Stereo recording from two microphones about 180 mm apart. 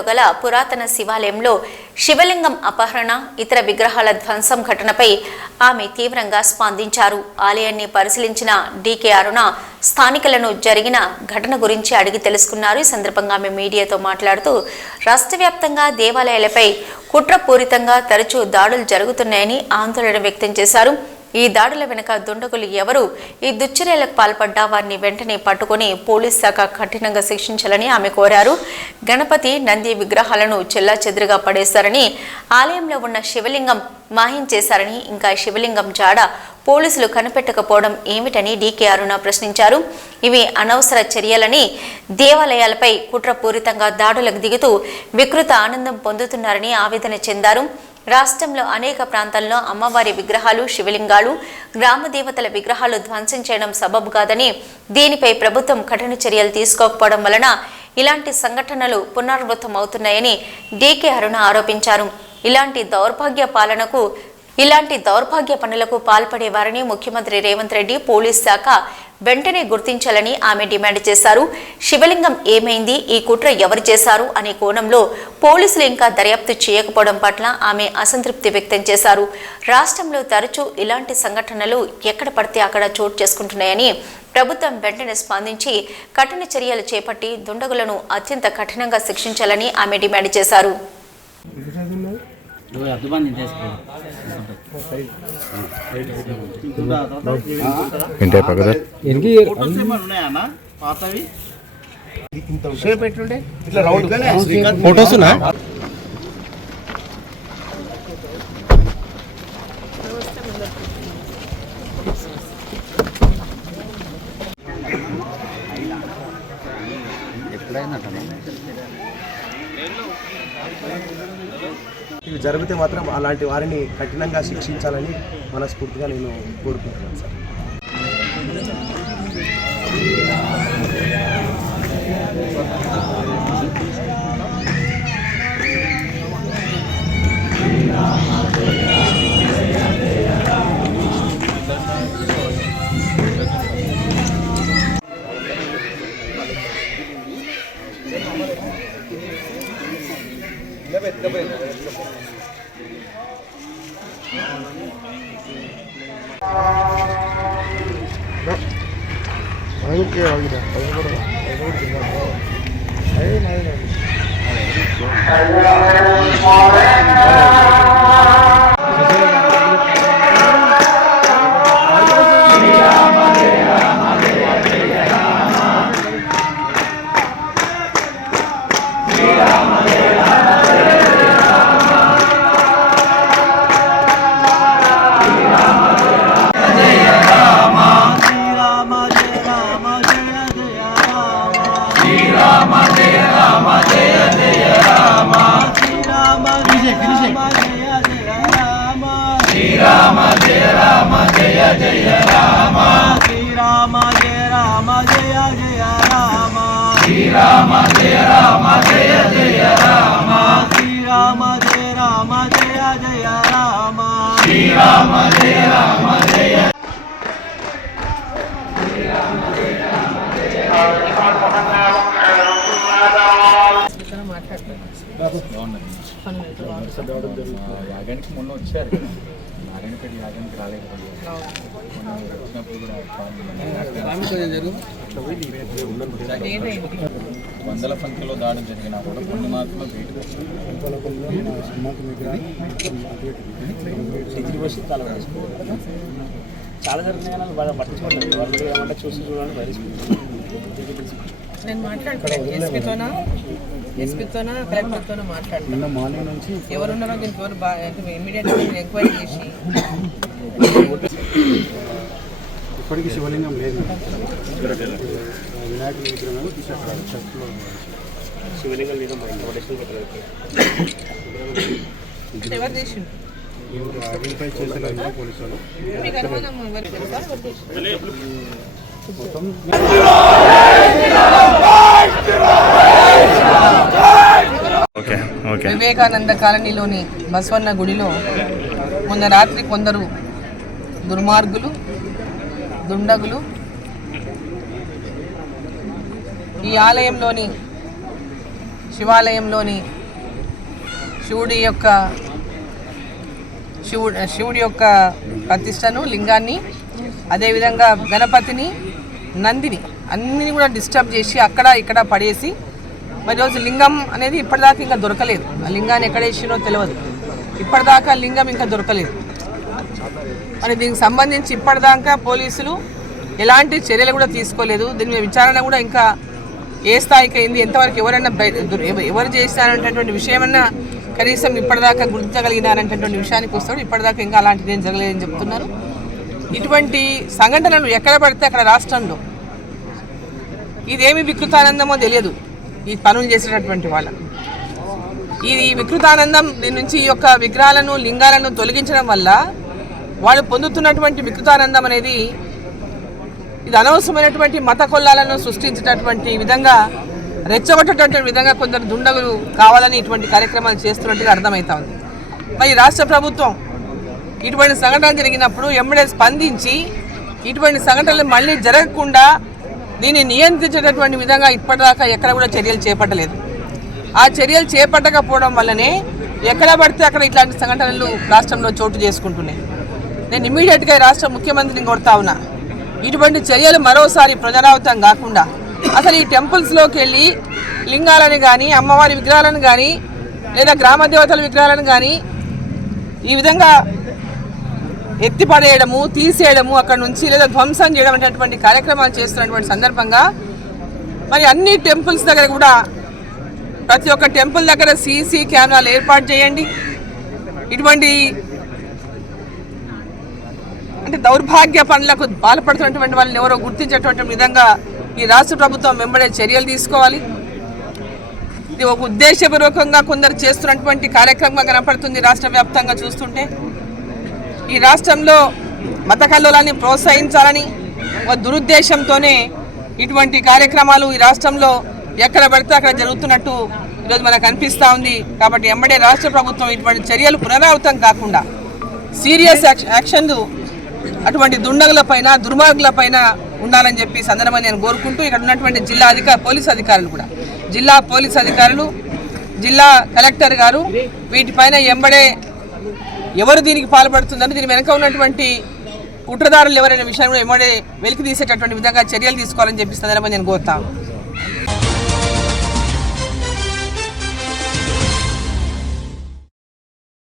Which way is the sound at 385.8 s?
30° right (ahead or behind).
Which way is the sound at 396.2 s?
20° right (ahead or behind).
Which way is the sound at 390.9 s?
25° right (ahead or behind).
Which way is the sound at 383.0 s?
25° right (ahead or behind).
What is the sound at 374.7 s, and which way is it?
Speech, 25° right (ahead or behind).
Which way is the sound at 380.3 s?
30° right (ahead or behind).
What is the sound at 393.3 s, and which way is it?
Speech, 25° right (ahead or behind).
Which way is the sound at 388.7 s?
20° right (ahead or behind).